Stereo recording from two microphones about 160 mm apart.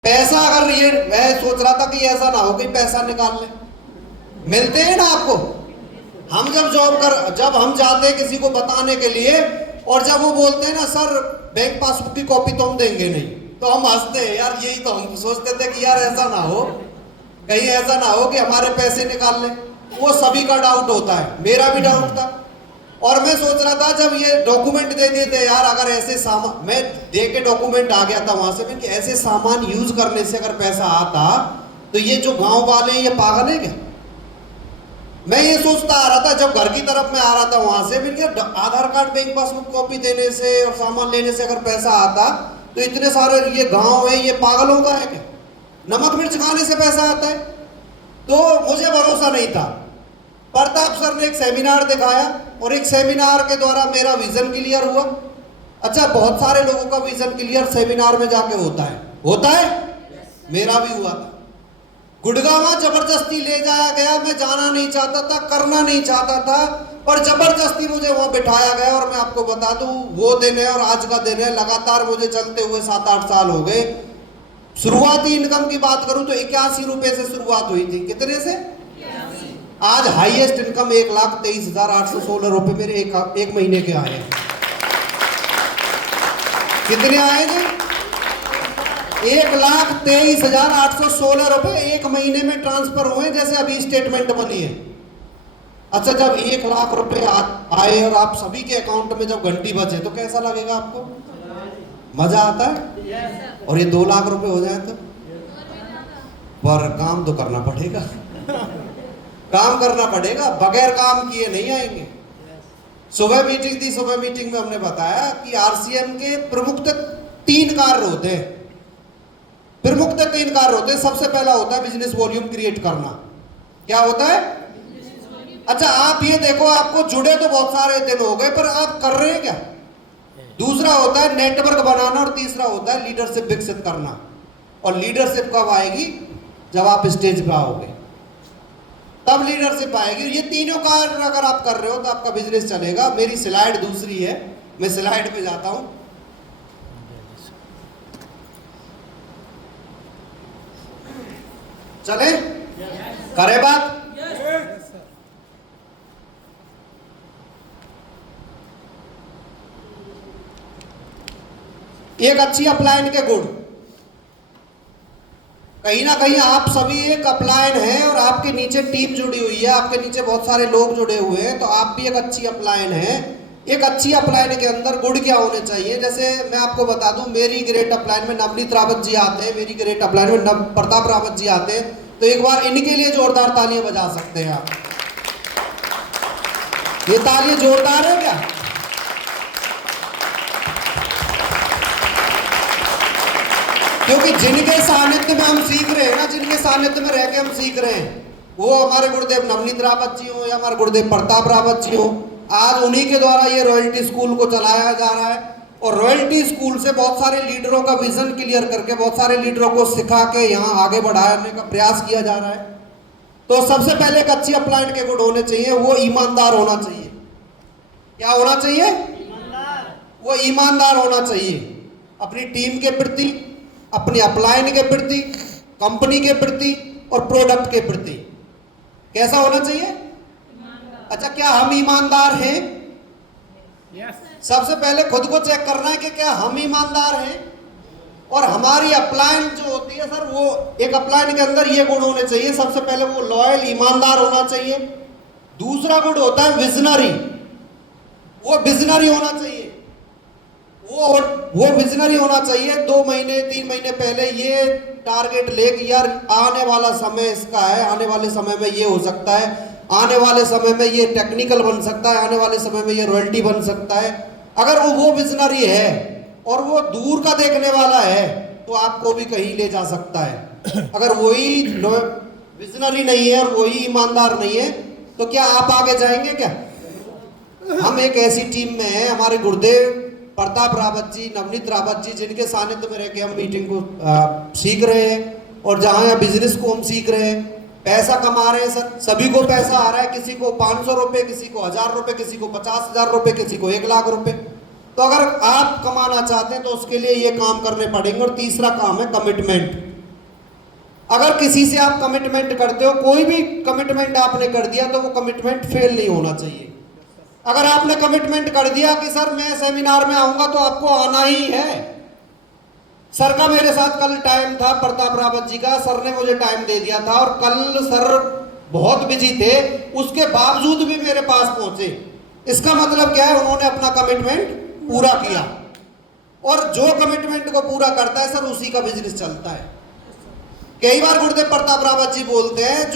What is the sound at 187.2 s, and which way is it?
A man's voice, 60° right (ahead or behind).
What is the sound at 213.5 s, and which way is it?
Speech, 60° right (ahead or behind).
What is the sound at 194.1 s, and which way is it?
Speech, 60° right (ahead or behind).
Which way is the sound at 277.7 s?
55° right (ahead or behind).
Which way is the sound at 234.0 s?
55° right (ahead or behind).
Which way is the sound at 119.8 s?
60° right (ahead or behind).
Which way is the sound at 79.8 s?
60° right (ahead or behind).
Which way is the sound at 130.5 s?
60° right (ahead or behind).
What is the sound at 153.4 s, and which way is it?
A woman's voice, 55° right (ahead or behind).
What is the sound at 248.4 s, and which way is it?
A man's voice, 55° right (ahead or behind).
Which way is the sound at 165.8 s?
60° right (ahead or behind).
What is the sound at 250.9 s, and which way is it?
A man's voice, 55° right (ahead or behind).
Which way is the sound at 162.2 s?
55° right (ahead or behind).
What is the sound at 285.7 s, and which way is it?
A man's voice, 55° right (ahead or behind).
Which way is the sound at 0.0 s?
60° right (ahead or behind).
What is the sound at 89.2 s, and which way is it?
Speech, 60° right (ahead or behind).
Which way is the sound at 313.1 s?
55° right (ahead or behind).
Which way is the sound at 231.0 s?
60° right (ahead or behind).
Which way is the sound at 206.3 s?
65° right (ahead or behind).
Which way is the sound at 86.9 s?
60° right (ahead or behind).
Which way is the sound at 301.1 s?
55° right (ahead or behind).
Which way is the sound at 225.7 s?
60° right (ahead or behind).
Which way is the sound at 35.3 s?
60° right (ahead or behind).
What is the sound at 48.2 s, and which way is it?
A man's voice, 55° right (ahead or behind).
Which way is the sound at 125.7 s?
55° right (ahead or behind).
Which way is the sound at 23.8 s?
60° right (ahead or behind).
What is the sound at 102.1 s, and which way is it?
A man's voice, 60° right (ahead or behind).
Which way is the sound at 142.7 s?
60° right (ahead or behind).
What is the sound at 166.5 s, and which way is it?
A man's voice, 60° right (ahead or behind).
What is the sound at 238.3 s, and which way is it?
A man's voice, 55° right (ahead or behind).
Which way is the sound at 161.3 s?
55° right (ahead or behind).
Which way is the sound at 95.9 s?
60° right (ahead or behind).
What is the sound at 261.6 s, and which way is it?
A man's voice, 55° right (ahead or behind).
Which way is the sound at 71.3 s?
60° right (ahead or behind).